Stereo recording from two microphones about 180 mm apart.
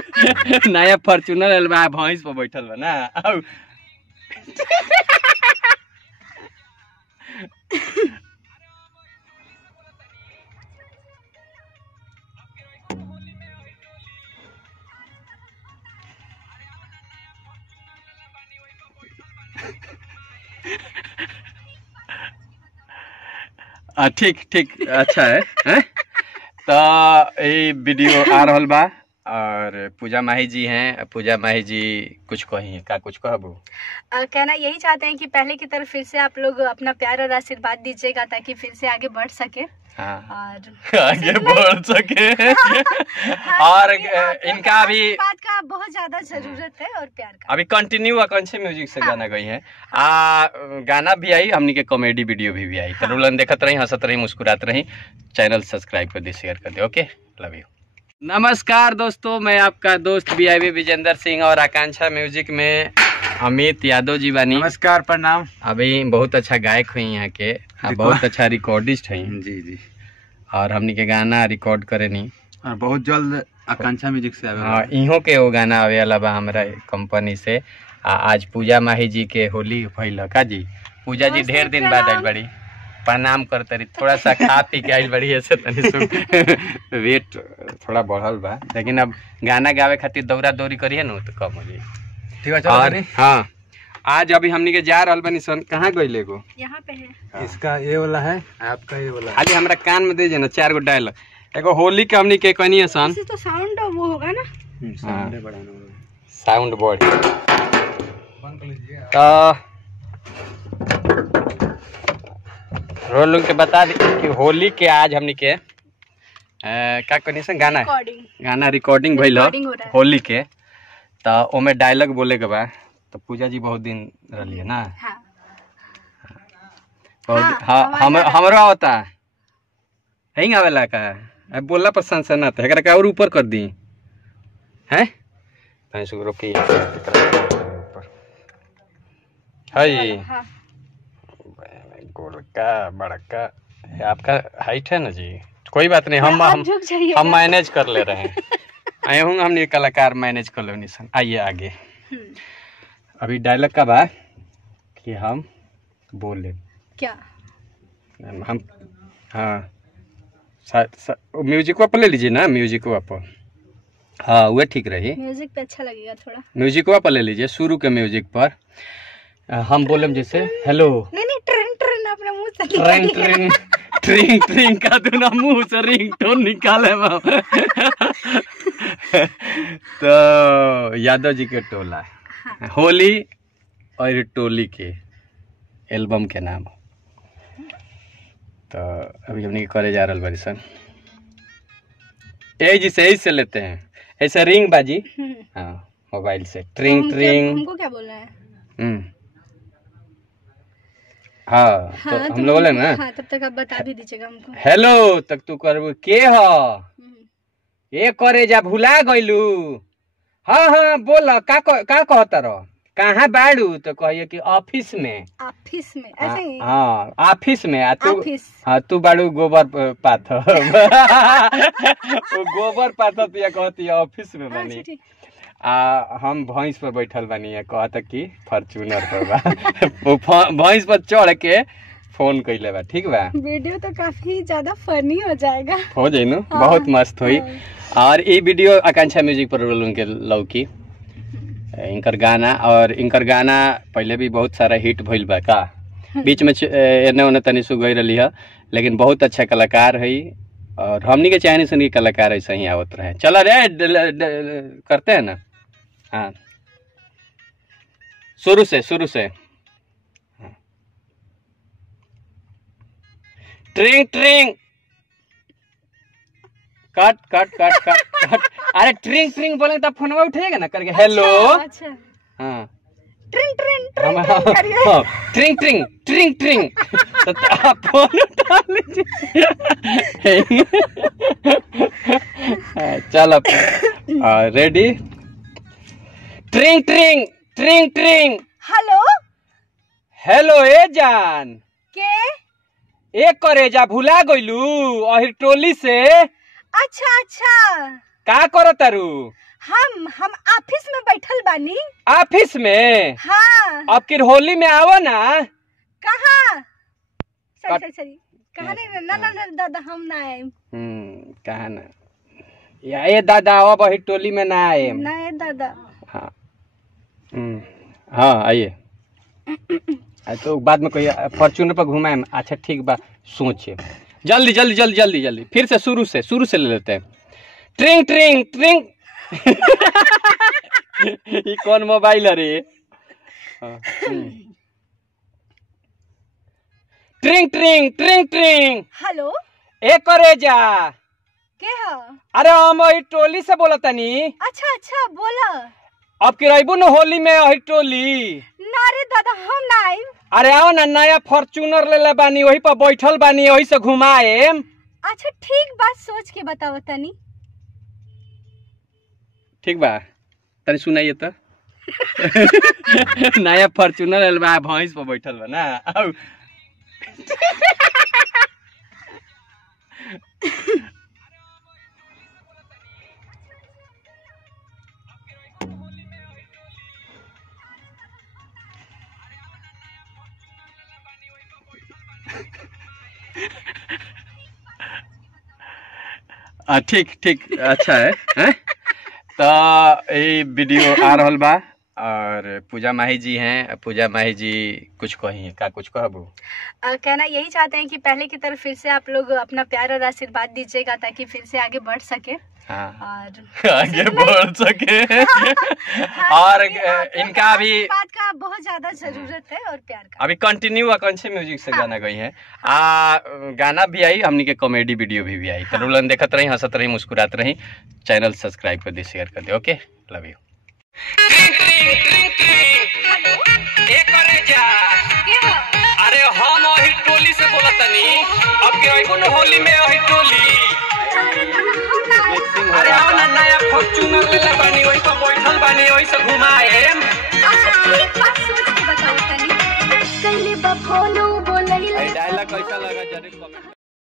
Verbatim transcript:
नया फॉर्च्यूनर बा भैंस पर बैठल बा ना ठीक ठीक अच्छा है, है? तो ये वीडियो आ रहल बा और पूजा माही जी हैं। पूजा माही जी कुछ कही का कुछ कहबो? कहना यही चाहते हैं कि पहले की तरफ फिर से आप लोग अपना प्यार और आशीर्वाद दीजिएगा ताकि फिर से आगे बढ़ सके। हाँ। और आगे बढ़ सके। हाँ, और इनका भी बात का बहुत ज्यादा जरूरत है और प्यार का। अभी कंटिन्यू आकांक्षा म्यूजिक से हाँ। गाना गई है आ गाना भी आई, हमनी के कॉमेडी वीडियो भी, भी आई। हाँ। तो रोलन देखत रही, हंसत रही, मुस्कुरात रही। चैनल सब्सक्राइब कर दे, शेयर कर दे। Okay, love you. नमस्कार दोस्तों, मैं आपका दोस्त B I B Vijendra Singh और आकांक्षा म्यूजिक में अमित यादव जी बानी। नमस्कार, प्रणाम। अभी बहुत अच्छा गायक हुई यहाँ के, बहुत अच्छा रिकॉर्डिस्ट है जी जी। और हमनी के गाना रिकॉर्ड करे नहीं, बहुत जल्द आकांक्षा म्यूजिक से आवे। हाँ, इहो के वो गाना आवे वाला बा हमरा कंपनी से। आ, आज पूजा माही जी के होली भइल का जी। पूजा जी ढेर दिन बाद आई बड़ी, प्रणाम करते रही। थोड़ा सा खा पी के आई बड़ी ऐसे तनी वेट थोड़ा बढ़ल बा, लेकिन अब गाना गावे खातिर दौड़ा दौड़ी करिए ना तो कम हो जाए। ठीक है। और हाँ, आज अभी हमनी के जा रहल बनी सन। कहाँ गई लेगो? यहाँ पे है। इसका ये वाला है, आपका ये वाला। खाली हमरा कान में दे देना चार गो डायल। एगो होली के हमनी के कनी सन तो साउंड वो होगा ना, साउंड बढ़ाना, साउंड बढ़। बंद कर लीजिए तो रोल के बता दी कि होली के आज हमनी के का कनी सन गाना गाना रिकॉर्डिंग भइल होली के। तो ओमे डायलॉग बोले के बा। तो पूजा जी बहुत दिन रहिए ना। हाँ। हाँ, हाँ, हम हमरो होता है आवेला का अब बोलला पर सनसनात है। एकरा का और ऊपर कर दी हैं भैंस को रोकी ऊपर हाय। हाँ। गोलका बड़का आपका हाइट है ना जी, कोई बात नहीं, हम हम हम मैनेज कर ले रहे हैं। आए होंगे हमने कलाकार मैनेज कर लो निशन। आइए आगे। अभी डायलॉग का बात कि हम बोले क्या हम। हाँ, म्यूजिक वाप ले लीजिए ना, म्यूजिक वाप। हाँ, वो ठीक रही। म्यूजिक पे अच्छा लगेगा थोड़ा। म्यूजिक वाप ले लीजिए, शुरू के म्यूजिक पर हम बोले जैसे हेलो। नहीं नहीं, ट्रेन ट्रेन अपने मुंह से ट्रेन ट्रेन ट्रिंग ट्रिंग का तो ना मुंह से रिंग तो निकाले। तो यादव जी के टोला। हाँ। होली और टोली के एल्बम के नाम। तो अभी हमने करे जा रहा बड़ी सन ए जी से से लेते हैं ऐसा रिंग बाजी। हाँ, मोबाइल से ट्रिंग ट्रिंग। हमको क्या बोलना है? हम्म हाँ, हाँ, तो हम लोग बोले ना। हाँ, तब तक आप बता भी दीजिएगा हमको। हेलो तक तू कर के हो ये करे जा भुला गइलू। हाँ हाँ बोला का का कहता रहो, कहाँ बाड़ू? तो कहिए कि ऑफिस में। ऑफिस में ऐसे ही? हाँ, ऑफिस में। आ तू हाँ तू बाड़ू गोबर पाथ। वो गोबर पाथ पिया कहती है ऑफिस में बनी। आ हम भैंस पर बैठल बानी है, कहता कि फॉर्च्यूनर पर बा भैंस पर चढ़ के फोन कैले बा। ठीक बा, वीडियो तो काफी ज्यादा फनी हो जाएगा, हो जाए नु, बहुत मस्त हुई। और ये वीडियो आकांक्षा म्यूजिक पर उनके लौकी इनकर गाना, और इनकर गाना पहले भी बहुत सारा हिट भइल बा का, बीच में एने ओने तनी सु गई रही है, लेकिन बहुत अच्छा कलाकार है और हमनी के चाहने से नहीं कलाकार ऐसा ही आवत रहे। चला रे ड, ड, ड, करते हैं ना। हाँ शुरू से शुरू से हाँ। ट्रिंग ट्रिंग cut cut cut cut cut अरे ट्रिंग ट्रिंग बोले तो फोनवा उठेगा ना करके हेलो। अच्छा हाँ ट्रिंग ट्रिंग ट्रिंग ट्रिंग ट्रिंग ट्रिंग ट्रिंग तो आप फोन उठा लीजिए। चल अब रेडी। ट्रिंग ट्रिंग ट्रिंग ट्रिंग हेलो हेलो ए जान के ए करेजा भुला गइलू अहिर टोली से। अच्छा अच्छा का करो तारू? हम हम ऑफिस में बैठल बानी। ऑफिस में? हाँ। अब किर होली में आओ ना। कहाँ? सरी सरी सरी कहाँ नहीं ना ना दादा हम ना आए। हम्म कहाँ ना या ये दादा अब अहिर टोली में ना आए ना ये दादा। हाँ हम्म हाँ आइए तो बाद में कोई फॉर्च्यूनर पर घुमाए। अच्छा ठीक बा, सोचिए जल्दी जल्दी जल्दी जल्दी जल्दी फिर से शुरू से शुरू से ले लेते हैं। ट्रिंग ट्रिंग ट्रिंग ये कौन मोबाइल है रे? ट्रिंग ट्रिंग ट्रिंग ट्रिंग हेलो ए करे जा के हो? अरे हम वही टोली से बोला तनी। अच्छा अच्छा बोला। अब किराइबू न होली में वही टोली? ना रे दादा हम ना आई। अरे आओ ना, नया फॉर्च्यूनर ले ले बानी, वही पर बैठल बानी, वही से घुमाए। अच्छा ठीक बात सोच के बताओ तनी। ठीक बा तनी सुनाइए तो। नया फॉर्च्यूनर बा, भैंस पर बैठल बा ना। ठीक ठीक अच्छा है, है? तो ये वीडियो आ रहल बा और पूजा माही जी हैं। पूजा माही जी कुछ कही का कुछ कहबो? कहना यही चाहते हैं कि पहले की तरफ फिर से आप लोग अपना प्यार और आशीर्वाद दीजिएगा ताकि फिर से आगे बढ़ सके। हाँ। और आगे बढ़ सके। हाँ, और इनका अभी बात का बहुत ज्यादा जरूरत है और प्यार का। अभी कंटिन्यू आकांक्षा म्यूजिक से हाँ। गाना गई है। आ गाना भी आई, हमनी के कॉमेडी वीडियो भी, भी आई। हाँ। तो देखत रही, हंसत रही, मुस्कुरात रही। चैनल सब्सक्राइब कर दे, शेयर कर दे। Okay love you. अरे हम वही टोली से बोला तनी, अब के होली में वही टोली। अरे हम ना नया फॉर्च्यूनर ले ले बानी, वही पर बैठल बानी, वही से घुमाए। अच्छा ठीक बात सोच के बताओ तनी। कइले बा फोनो बोलैले। डायलॉग कैसा लगा जरूर कमेंट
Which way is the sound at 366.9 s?
5° right (ahead or behind).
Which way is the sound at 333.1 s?
20° left (ahead or behind).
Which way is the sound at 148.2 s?
45° left (ahead or behind).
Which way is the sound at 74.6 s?
5° right (ahead or behind).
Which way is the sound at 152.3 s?
Centre (ahead or behind).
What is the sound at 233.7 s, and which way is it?
Speech, 20° left (ahead or behind).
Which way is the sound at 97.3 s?
15° left (ahead or behind).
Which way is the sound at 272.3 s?
5° right (ahead or behind).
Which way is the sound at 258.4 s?
5° right (ahead or behind).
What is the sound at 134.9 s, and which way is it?
A man's voice, centre (ahead or behind).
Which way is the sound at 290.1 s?
5° right (ahead or behind).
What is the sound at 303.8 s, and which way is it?
Speech, centre (ahead or behind).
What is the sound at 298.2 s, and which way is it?
Speech, 5° right (ahead or behind).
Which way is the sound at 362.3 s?
10° right (ahead or behind).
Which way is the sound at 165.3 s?
25° left (ahead or behind).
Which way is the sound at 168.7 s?
5° right (ahead or behind).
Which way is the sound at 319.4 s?
20° left (ahead or behind).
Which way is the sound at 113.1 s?
Centre (ahead or behind).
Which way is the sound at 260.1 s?
5° right (ahead or behind).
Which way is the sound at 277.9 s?
5° right (ahead or behind).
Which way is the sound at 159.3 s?
Centre (ahead or behind).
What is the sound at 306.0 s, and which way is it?
A woman's voice, 20° left (ahead or behind).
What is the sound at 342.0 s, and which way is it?
A man's voice, 5° right (ahead or behind).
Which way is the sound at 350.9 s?
5° right (ahead or behind).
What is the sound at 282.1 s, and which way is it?
Owl, 10° right (ahead or behind).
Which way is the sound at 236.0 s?
5° right (ahead or behind).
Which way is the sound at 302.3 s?
Centre (ahead or behind).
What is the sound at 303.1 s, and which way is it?
Speech, 20° left (ahead or behind).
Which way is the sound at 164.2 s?
5° right (ahead or behind).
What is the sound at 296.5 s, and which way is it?
Speech, 20° left (ahead or behind).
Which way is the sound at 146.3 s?
45° left (ahead or behind).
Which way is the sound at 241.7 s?
5° right (ahead or behind).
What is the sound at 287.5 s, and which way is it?
Speech, 5° right (ahead or behind).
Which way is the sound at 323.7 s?
15° left (ahead or behind).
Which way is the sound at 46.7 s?
20° left (ahead or behind).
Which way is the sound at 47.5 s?
5° right (ahead or behind).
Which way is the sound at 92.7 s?
5° right (ahead or behind).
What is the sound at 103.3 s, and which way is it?
A woman's voice, 40° left (ahead or behind).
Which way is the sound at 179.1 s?
10° right (ahead or behind).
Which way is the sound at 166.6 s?
5° right (ahead or behind).